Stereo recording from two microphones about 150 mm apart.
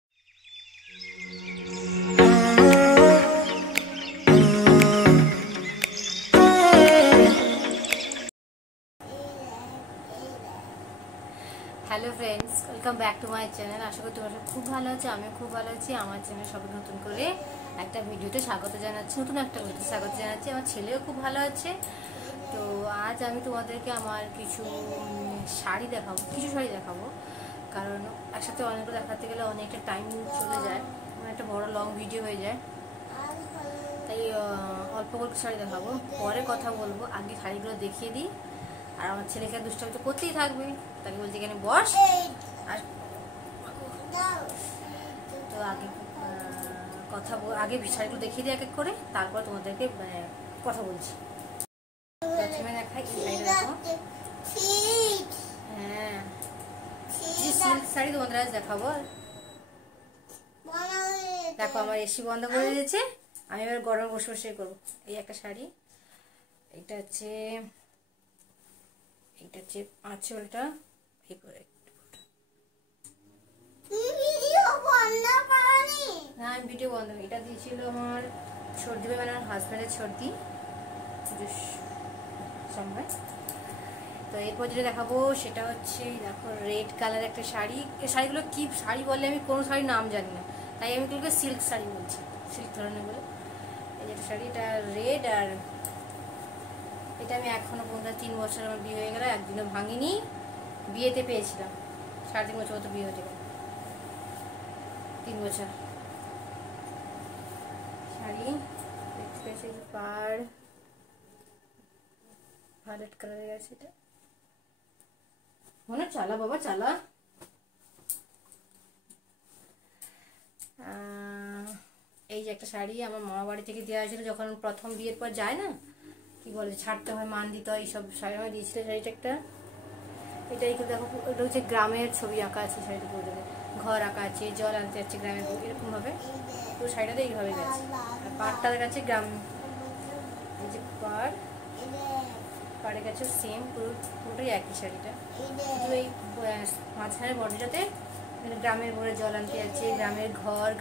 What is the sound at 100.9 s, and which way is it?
A woman's voice, centre (ahead or behind).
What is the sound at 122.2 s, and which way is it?
A woman's voice, 5° left (ahead or behind).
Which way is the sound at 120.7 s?
10° right (ahead or behind).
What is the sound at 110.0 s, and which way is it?
Speech, 20° right (ahead or behind).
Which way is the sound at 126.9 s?
15° right (ahead or behind).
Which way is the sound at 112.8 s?
15° right (ahead or behind).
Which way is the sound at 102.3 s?
5° right (ahead or behind).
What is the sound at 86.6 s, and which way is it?
A woman's voice, 5° left (ahead or behind).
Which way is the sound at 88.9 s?
Centre (ahead or behind).